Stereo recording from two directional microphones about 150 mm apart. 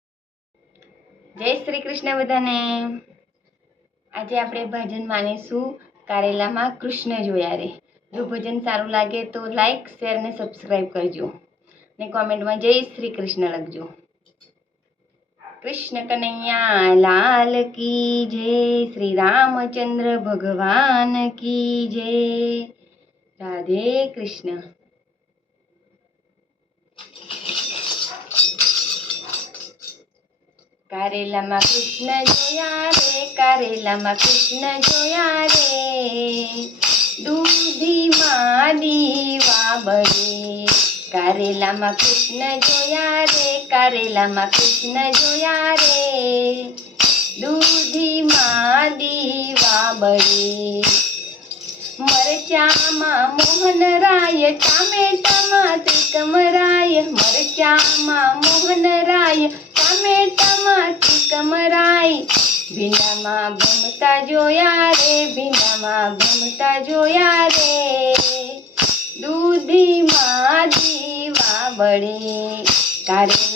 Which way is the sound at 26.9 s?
35° left (ahead or behind).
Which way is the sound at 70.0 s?
5° right (ahead or behind).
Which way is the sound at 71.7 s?
10° right (ahead or behind).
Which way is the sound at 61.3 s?
15° right (ahead or behind).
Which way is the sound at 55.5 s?
10° right (ahead or behind).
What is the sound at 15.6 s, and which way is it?
A woman's voice, 15° right (ahead or behind).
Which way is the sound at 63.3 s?
10° right (ahead or behind).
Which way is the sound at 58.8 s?
15° right (ahead or behind).